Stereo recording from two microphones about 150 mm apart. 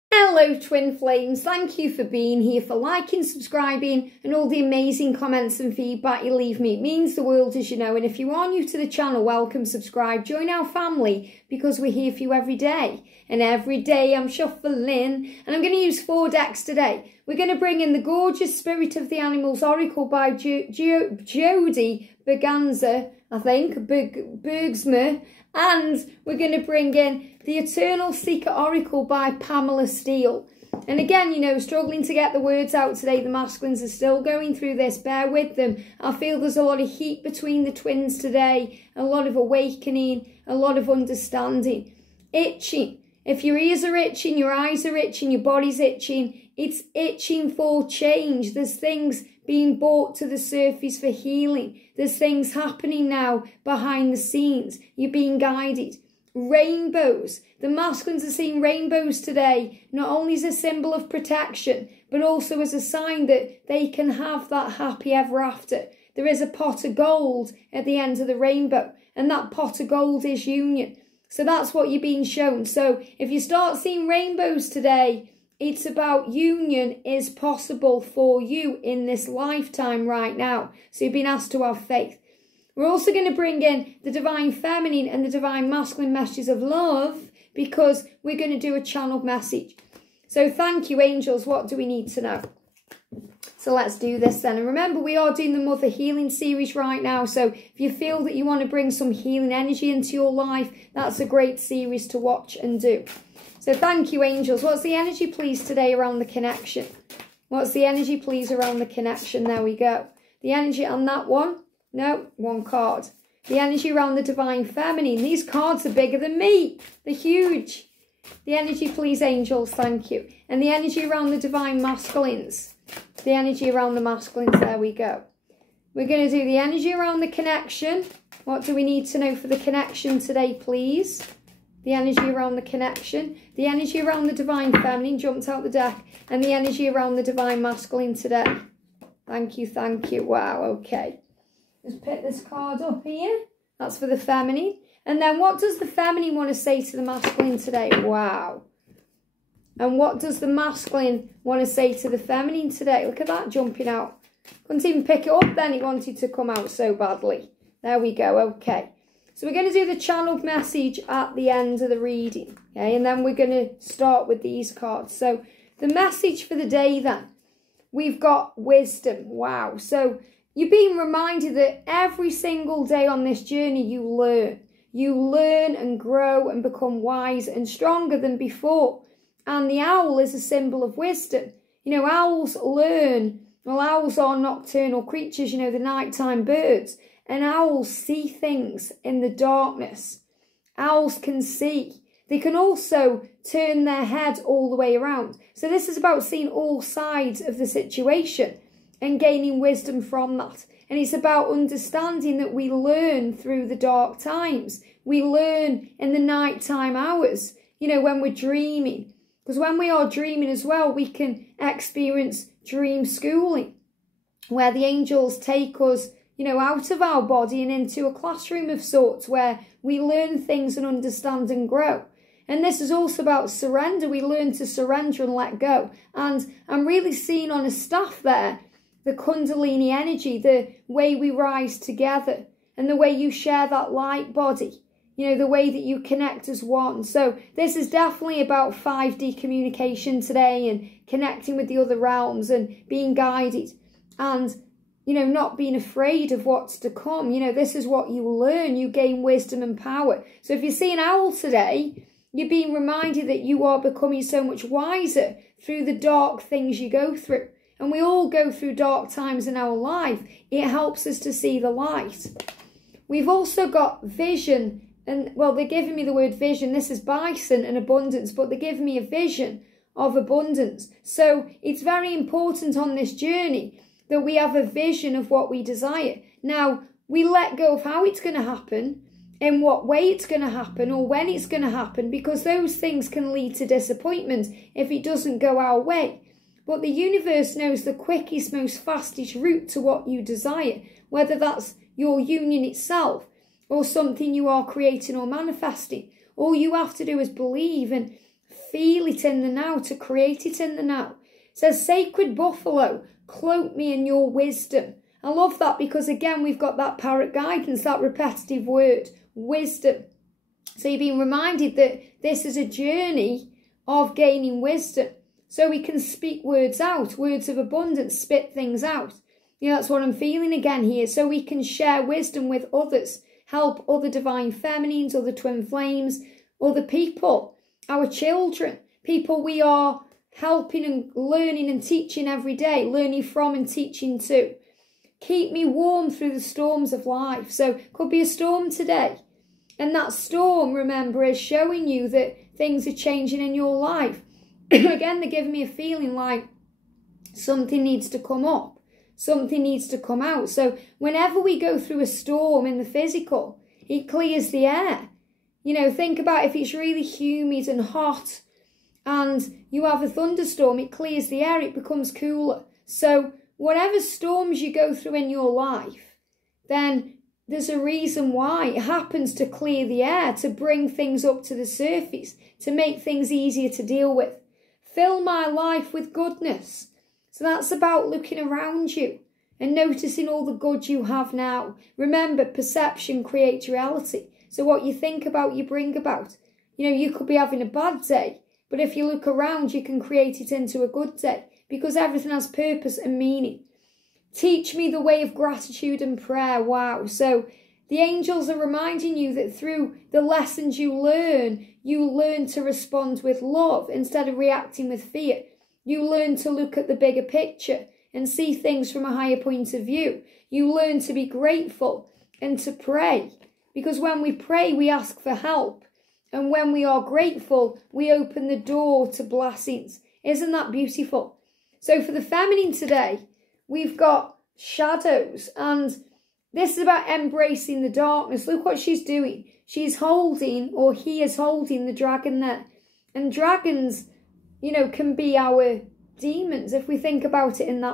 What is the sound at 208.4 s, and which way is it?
A woman's voice, 5° right (ahead or behind).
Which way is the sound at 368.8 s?
Centre (ahead or behind).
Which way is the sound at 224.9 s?
20° left (ahead or behind).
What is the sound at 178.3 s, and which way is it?
A woman's voice, centre (ahead or behind).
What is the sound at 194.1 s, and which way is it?
Speech, centre (ahead or behind).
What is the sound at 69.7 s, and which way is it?
Speech, centre (ahead or behind).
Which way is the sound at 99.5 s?
25° left (ahead or behind).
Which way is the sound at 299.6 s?
Centre (ahead or behind).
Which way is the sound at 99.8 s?
Centre (ahead or behind).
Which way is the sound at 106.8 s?
10° left (ahead or behind).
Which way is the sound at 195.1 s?
10° left (ahead or behind).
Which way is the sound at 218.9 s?
Centre (ahead or behind).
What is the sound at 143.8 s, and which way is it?
A woman's voice, 5° right (ahead or behind).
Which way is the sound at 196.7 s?
Centre (ahead or behind).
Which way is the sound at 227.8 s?
5° right (ahead or behind).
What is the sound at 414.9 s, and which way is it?
A woman's voice, centre (ahead or behind).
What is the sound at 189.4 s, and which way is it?
Speech, centre (ahead or behind).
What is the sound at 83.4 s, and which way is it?
Speech, centre (ahead or behind).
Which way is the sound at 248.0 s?
Centre (ahead or behind).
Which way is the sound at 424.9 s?
15° left (ahead or behind).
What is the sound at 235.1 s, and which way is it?
A woman's voice, centre (ahead or behind).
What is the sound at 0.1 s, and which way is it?
A woman's voice, 10° right (ahead or behind).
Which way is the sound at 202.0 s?
25° left (ahead or behind).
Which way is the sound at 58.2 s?
Centre (ahead or behind).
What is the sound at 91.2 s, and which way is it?
Speech, 20° left (ahead or behind).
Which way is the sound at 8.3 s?
20° left (ahead or behind).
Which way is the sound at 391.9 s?
Centre (ahead or behind).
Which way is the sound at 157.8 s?
5° right (ahead or behind).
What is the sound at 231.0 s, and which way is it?
A woman's voice, centre (ahead or behind).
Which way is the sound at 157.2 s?
25° left (ahead or behind).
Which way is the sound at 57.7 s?
20° left (ahead or behind).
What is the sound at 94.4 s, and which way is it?
Speech, 5° right (ahead or behind).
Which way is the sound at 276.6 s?
5° right (ahead or behind).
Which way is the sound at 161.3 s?
5° right (ahead or behind).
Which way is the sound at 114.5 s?
25° left (ahead or behind).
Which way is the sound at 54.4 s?
25° left (ahead or behind).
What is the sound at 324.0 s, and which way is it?
A woman's voice, centre (ahead or behind).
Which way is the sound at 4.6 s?
20° left (ahead or behind).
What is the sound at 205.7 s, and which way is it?
Speech, centre (ahead or behind).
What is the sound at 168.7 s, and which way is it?
A woman's voice, 5° right (ahead or behind).